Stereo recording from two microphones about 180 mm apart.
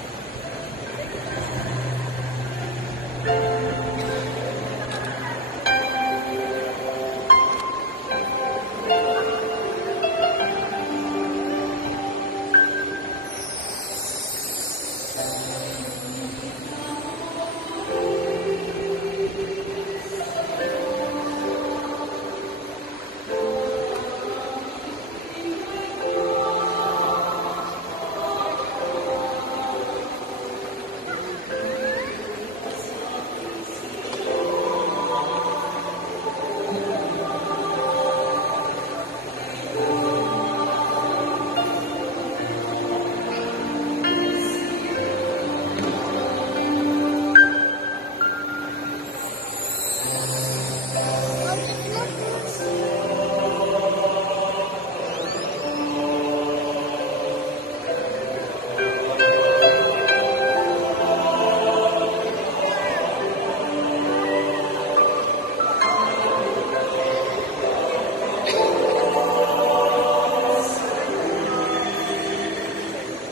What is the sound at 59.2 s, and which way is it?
Music, 60° left (ahead or behind).